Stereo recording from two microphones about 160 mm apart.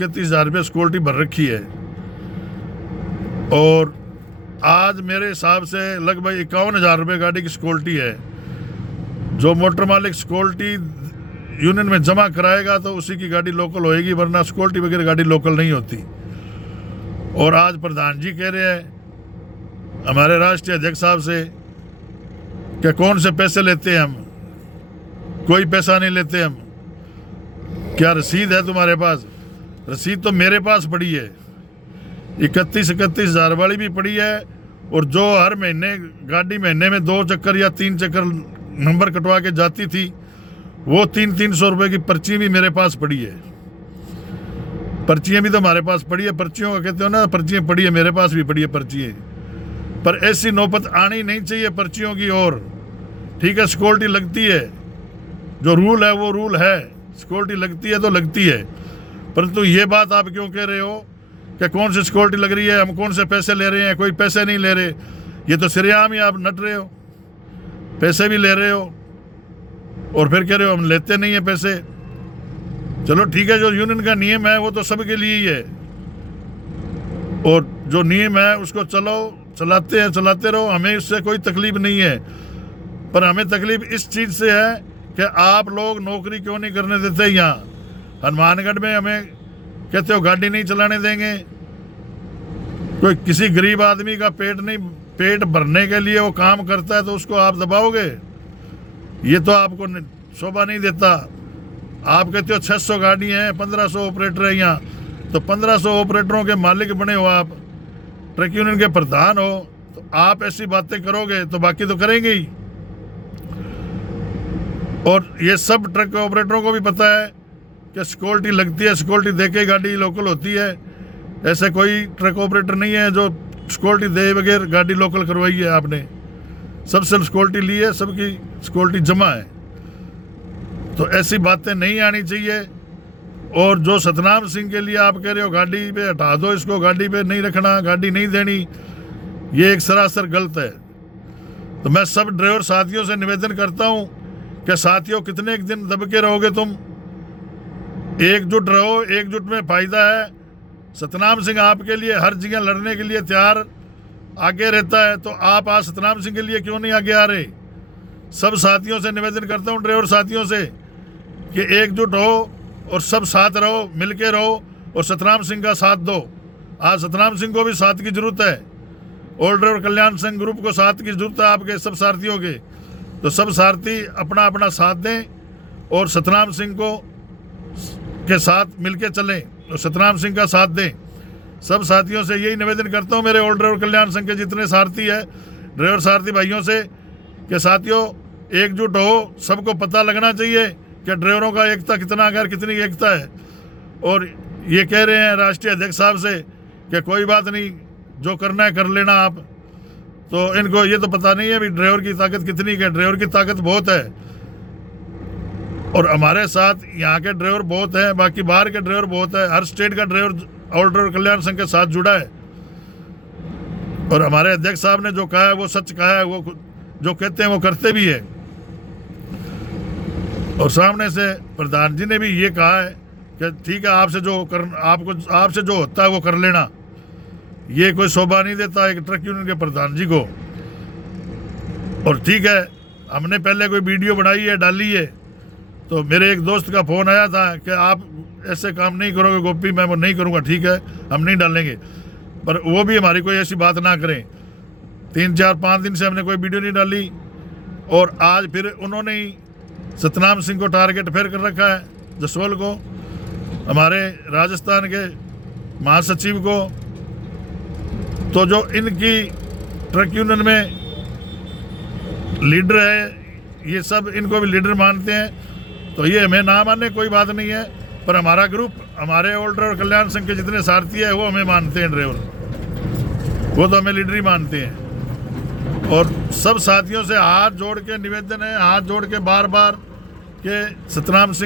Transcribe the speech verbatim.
तीस हज़ार रुपये सिक्योरिटी भर रखी है और आज मेरे हिसाब से लगभग इक्यावन हज़ार रुपये गाड़ी की सिक्योरिटी है। जो मोटर मालिक सिक्योरिटी यूनियन में जमा कराएगा तो उसी की गाड़ी लोकल होएगी, वरना सिक्योरिटी वगैरह गाड़ी लोकल नहीं होती। और आज प्रधान जी कह रहे हैं हमारे राष्ट्रीय अध्यक्ष साहब से कि कौन से पैसे लेते हैं हम, कोई पैसा नहीं लेते हम। क्या रसीद है तुम्हारे पास? रसीद तो मेरे पास पड़ी है, इकतीस इकतीस हज़ार वाली भी पड़ी है, और जो हर महीने गाड़ी महीने में दो चक्कर या तीन चक्कर नंबर कटवा के जाती थी वो तीन तीन सौ रुपये की पर्ची भी मेरे पास पड़ी है। पर्चियाँ भी तो हमारे पास पड़ी है, पर्चियों का कहते हो ना, पर्चियाँ पड़ी है, मेरे पास भी पड़ी है पर्चियाँ। पर ऐसी नौबत आनी नहीं चाहिए पर्चियों की। और ठीक है, सिक्योरिटी लगती है, जो रूल है वो रूल है, सिक्योरिटी लगती है तो लगती है। परंतु ये बात आप क्यों कह रहे हो कि कौन सी सिक्योरिटी लग रही है, हम कौन से पैसे ले रहे हैं? कोई पैसे नहीं ले रहे, ये तो सरेआम ही आप नट रहे हो, पैसे भी ले रहे हो और फिर कह रहे हो हम लेते नहीं है पैसे। चलो ठीक है, जो यूनियन का नियम है वो तो सबके लिए ही है, और जो नियम है उसको चलो, चलाते हैं, चलाते रहो, हमें इससे कोई तकलीफ नहीं है। पर हमें तकलीफ इस चीज़ से है कि आप लोग नौकरी क्यों नहीं करने देते। यहाँ हनुमानगढ़ में हमें कहते हो गाड़ी नहीं चलाने देंगे। कोई किसी गरीब आदमी का पेट नहीं, पेट भरने के लिए वो काम करता है तो उसको आप दबाओगे? ये तो आपको शोभा नहीं देता। आप कहते हो छह सौ गाड़ी हैं, पंद्रह सौ ऑपरेटर है यहाँ, तो पंद्रह सौ ऑपरेटरों के मालिक बने हो आप, ट्रक यूनियन के प्रधान हो, तो आप ऐसी बातें करोगे तो बाकी तो करेंगे ही। और ये सब ट्रक ऑपरेटरों को भी पता है कि सिक्योरिटी लगती है, सिक्योरिटी दे के गाड़ी लोकल होती है। ऐसे कोई ट्रक ऑपरेटर नहीं है जो सिक्योरिटी दे बगैर गाड़ी लोकल करवाई है। आपने सबसे सिक्योरिटी ली है, सबकी सिक्योरिटी जमा है, तो ऐसी बातें नहीं आनी चाहिए। और जो सतनाम सिंह के लिए आप कह रहे हो गाड़ी पे हटा दो, इसको गाड़ी पे नहीं रखना, गाड़ी नहीं देनी, ये एक सरासर गलत है। तो मैं सब ड्राइवर साथियों से निवेदन करता हूँ कि साथियों कितने एक दिन दब के रहोगे तुम, एकजुट रहो, एकजुट में फ़ायदा है। सतनाम सिंह आपके लिए हर जगह लड़ने के लिए तैयार आगे रहता है, तो आप आज सतनाम सिंह के लिए क्यों नहीं आगे आ रहे? सब साथियों से निवेदन करता हूँ, ड्राइवर साथियों से, कि एकजुट हो और सब साथ रहो, मिलके रहो और सतनाम सिंह का साथ दो। आज सतनाम सिंह को भी साथ की ज़रूरत है, ऑल ड्राइवर कल्याण संघ ग्रुप को साथ की ज़रूरत है आपके सब सारथियों के। तो सब सारथी अपना अपना साथ दें और सतनाम सिंह को के साथ मिलके चलें और सतनाम सिंह का साथ दें। सब साथियों से यही निवेदन करता हूँ, मेरे ऑल ड्राइवर कल्याण संघ के जितने सारथी है, ड्राइवर सारथी भाइयों से, कि साथियों एकजुट हो। सबको पता लगना चाहिए कि ड्राइवरों का एकता कितना, अगर कितनी एकता है। और ये कह रहे हैं राष्ट्रीय अध्यक्ष साहब से कि कोई बात नहीं, जो करना है कर लेना आप, तो इनको ये तो पता नहीं है भी ड्राइवर की ताकत कितनी है। ड्राइवर की ताकत बहुत है और हमारे साथ यहाँ के ड्राइवर बहुत हैं, बाकी बाहर के ड्राइवर बहुत है। हर स्टेट का ड्राइवर ऑल ड्राइवर कल्याण संघ के साथ जुड़ा है। और हमारे अध्यक्ष साहब ने जो कहा है वो सच कहा है, वो जो कहते हैं वो करते भी है। और सामने से प्रधान जी ने भी ये कहा है कि ठीक है, आपसे जो कर आपको आपसे जो होता है वो कर लेना। ये कोई शोभा नहीं देता एक ट्रक यूनियन के प्रधान जी को। और ठीक है, हमने पहले कोई वीडियो बनाई है, डाली है, तो मेरे एक दोस्त का फ़ोन आया था कि आप ऐसे काम नहीं करोगे गोपी, मैं वो नहीं करूँगा। ठीक है, हम नहीं डालेंगे, पर वो भी हमारी कोई ऐसी बात ना करें। तीन चार पाँच दिन से हमने कोई वीडियो नहीं डाली और आज फिर उन्होंने ही सतनाम सिंह को टारगेट फिर कर रखा है, जसवल को, हमारे राजस्थान के महासचिव को। तो जो इनकी ट्रक यूनियन में लीडर है, ये सब इनको भी लीडर मानते हैं, तो ये हमें ना माने कोई बात नहीं है, पर हमारा ग्रुप, हमारे ऑल ड्राइवर कल्याण संघ के जितने सारथी है वो हमें मानते हैं, ड्राइवर वो तो हमें लीडर ही मानते हैं। और सब साथियों से हाथ जोड़ के निवेदन है, हाथ जोड़ के बार बार, कि सतनाम सिंह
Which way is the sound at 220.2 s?
20° right (ahead or behind).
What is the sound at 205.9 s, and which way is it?
A man's voice, 5° right (ahead or behind).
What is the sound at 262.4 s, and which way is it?
Speech, 10° right (ahead or behind).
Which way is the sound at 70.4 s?
5° right (ahead or behind).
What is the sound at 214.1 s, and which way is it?
A man's voice, 5° right (ahead or behind).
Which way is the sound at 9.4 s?
5° right (ahead or behind).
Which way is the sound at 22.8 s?
5° right (ahead or behind).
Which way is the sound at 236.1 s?
5° right (ahead or behind).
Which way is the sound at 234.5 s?
10° right (ahead or behind).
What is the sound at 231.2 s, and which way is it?
Vehicle, 20° right (ahead or behind).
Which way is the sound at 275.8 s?
5° right (ahead or behind).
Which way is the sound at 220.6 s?
5° right (ahead or behind).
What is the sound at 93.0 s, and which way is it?
A man's voice, 5° right (ahead or behind).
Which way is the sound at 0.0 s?
5° right (ahead or behind).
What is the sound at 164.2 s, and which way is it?
A man's voice, 5° right (ahead or behind).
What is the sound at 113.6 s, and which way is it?
Vehicle, 10° right (ahead or behind).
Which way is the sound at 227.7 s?
5° right (ahead or behind).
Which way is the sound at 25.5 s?
5° right (ahead or behind).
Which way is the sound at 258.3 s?
5° right (ahead or behind).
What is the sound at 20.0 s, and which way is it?
A man's voice, 5° right (ahead or behind).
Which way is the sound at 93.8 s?
5° right (ahead or behind).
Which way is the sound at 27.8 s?
5° right (ahead or behind).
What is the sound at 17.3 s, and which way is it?
A man's voice, 5° right (ahead or behind).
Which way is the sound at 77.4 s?
5° right (ahead or behind).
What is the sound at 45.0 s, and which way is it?
A man's voice, 5° right (ahead or behind).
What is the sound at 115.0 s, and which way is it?
A man's voice, 5° right (ahead or behind).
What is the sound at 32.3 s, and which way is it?
A man's voice, 5° right (ahead or behind).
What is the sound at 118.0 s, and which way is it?
A man's voice, 5° right (ahead or behind).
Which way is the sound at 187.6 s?
5° right (ahead or behind).